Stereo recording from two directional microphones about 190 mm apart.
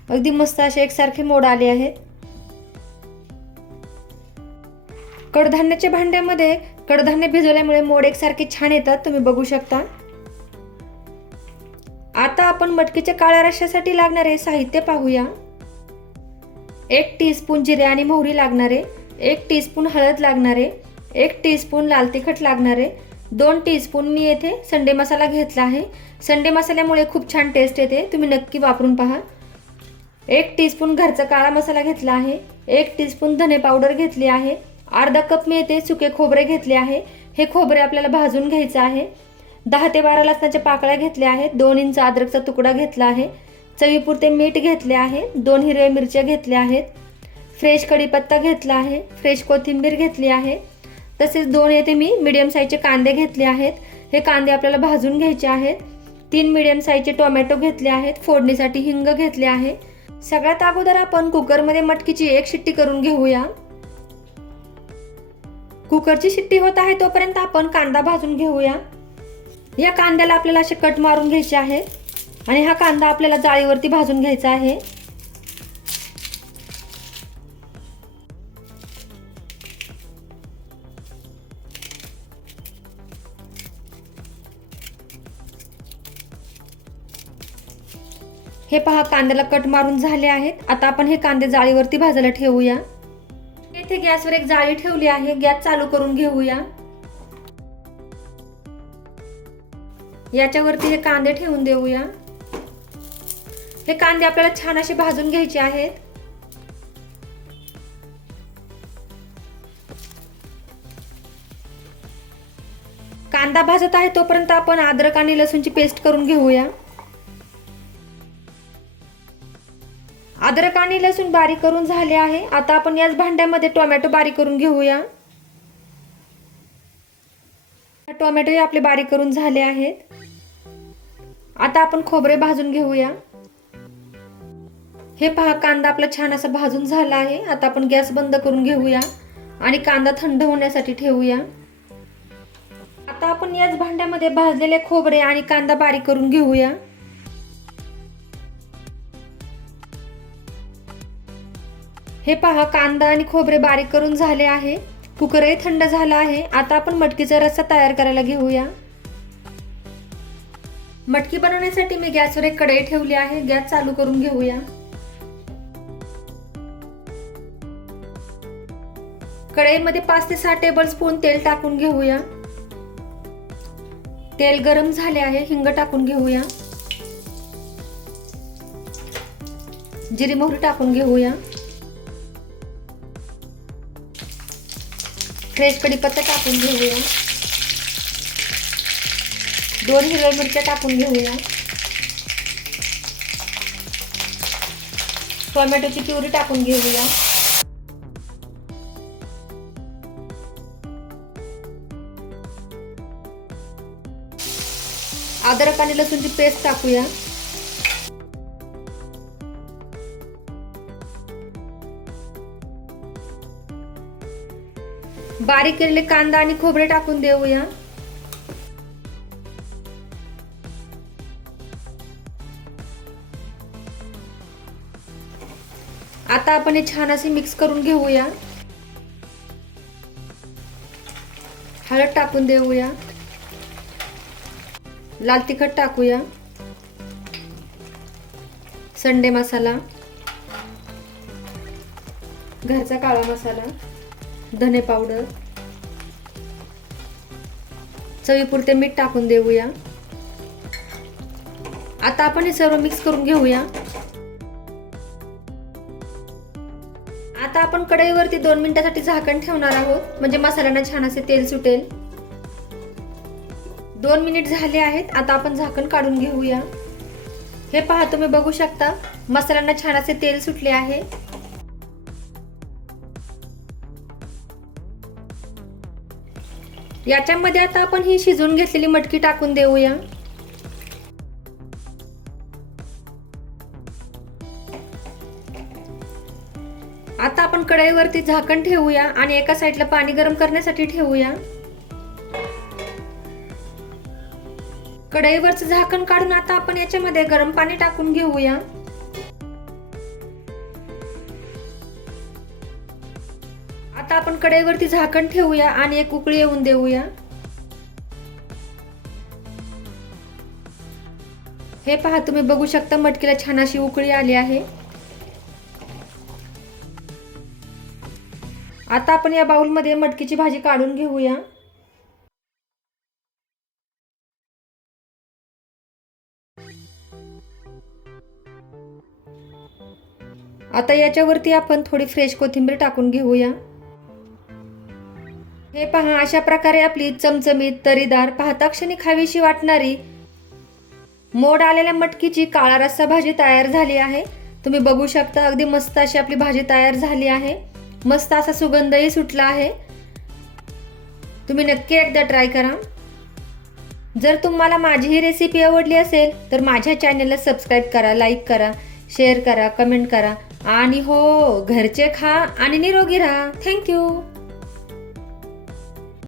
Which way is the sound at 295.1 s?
50° left (ahead or behind).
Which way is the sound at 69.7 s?
50° left (ahead or behind).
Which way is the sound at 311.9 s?
50° left (ahead or behind).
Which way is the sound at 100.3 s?
55° left (ahead or behind).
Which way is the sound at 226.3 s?
45° left (ahead or behind).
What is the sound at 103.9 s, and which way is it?
A woman's voice, 50° left (ahead or behind).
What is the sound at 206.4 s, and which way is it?
Stir, 55° left (ahead or behind).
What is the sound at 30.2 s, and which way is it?
A woman's voice, 50° left (ahead or behind).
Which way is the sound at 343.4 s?
50° left (ahead or behind).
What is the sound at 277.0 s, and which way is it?
A woman's voice, 50° left (ahead or behind).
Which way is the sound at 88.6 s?
45° left (ahead or behind).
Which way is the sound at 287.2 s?
55° left (ahead or behind).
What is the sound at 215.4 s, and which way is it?
A woman's voice, 50° left (ahead or behind).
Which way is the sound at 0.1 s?
40° left (ahead or behind).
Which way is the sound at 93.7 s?
55° left (ahead or behind).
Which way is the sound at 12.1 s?
45° left (ahead or behind).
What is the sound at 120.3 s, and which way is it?
A woman's voice, 50° left (ahead or behind).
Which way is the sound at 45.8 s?
40° left (ahead or behind).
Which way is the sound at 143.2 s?
40° left (ahead or behind).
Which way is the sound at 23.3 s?
50° left (ahead or behind).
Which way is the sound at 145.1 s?
45° left (ahead or behind).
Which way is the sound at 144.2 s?
25° left (ahead or behind).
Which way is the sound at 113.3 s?
45° left (ahead or behind).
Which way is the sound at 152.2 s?
50° left (ahead or behind).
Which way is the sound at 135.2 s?
45° left (ahead or behind).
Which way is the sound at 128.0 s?
45° left (ahead or behind).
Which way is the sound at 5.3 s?
45° left (ahead or behind).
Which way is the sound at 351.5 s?
50° left (ahead or behind).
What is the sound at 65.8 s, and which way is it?
A woman's voice, 45° left (ahead or behind).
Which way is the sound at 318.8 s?
55° left (ahead or behind).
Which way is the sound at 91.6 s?
50° left (ahead or behind).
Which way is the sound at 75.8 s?
Centre (ahead or behind).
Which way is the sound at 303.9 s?
50° left (ahead or behind).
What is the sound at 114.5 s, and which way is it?
A woman's voice, 55° left (ahead or behind).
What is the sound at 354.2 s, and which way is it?
A woman's voice, 45° left (ahead or behind).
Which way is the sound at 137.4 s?
45° left (ahead or behind).